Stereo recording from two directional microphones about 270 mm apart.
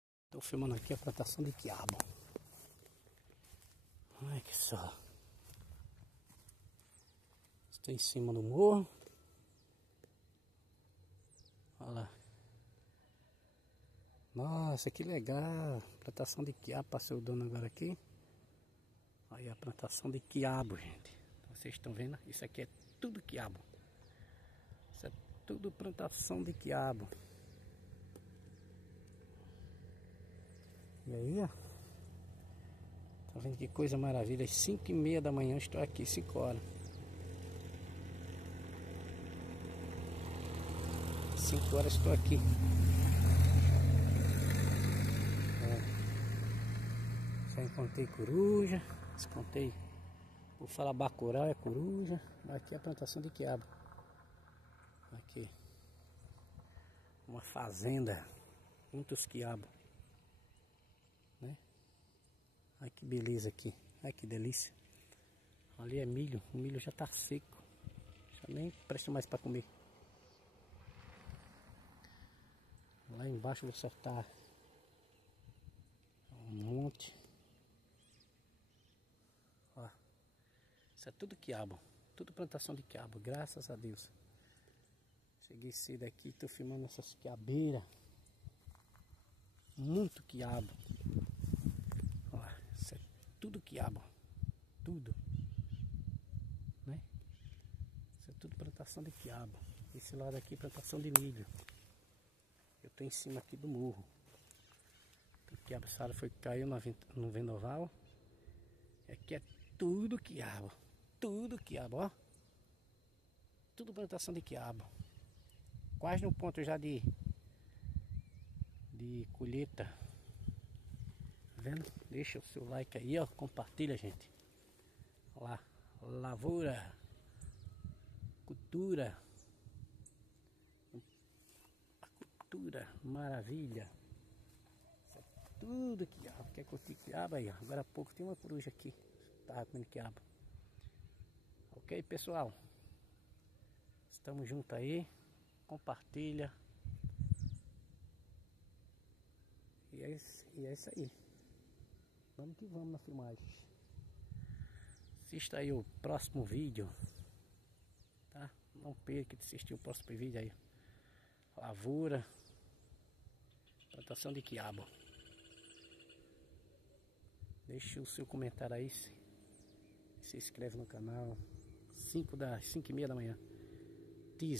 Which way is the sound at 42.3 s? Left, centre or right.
Centre.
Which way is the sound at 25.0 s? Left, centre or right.
Centre.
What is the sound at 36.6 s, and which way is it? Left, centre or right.
Vehicle, right.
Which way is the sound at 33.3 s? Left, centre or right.
Centre.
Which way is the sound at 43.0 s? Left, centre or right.
Left.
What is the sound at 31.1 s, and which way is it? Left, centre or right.
Speech, centre.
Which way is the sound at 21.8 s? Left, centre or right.
Centre.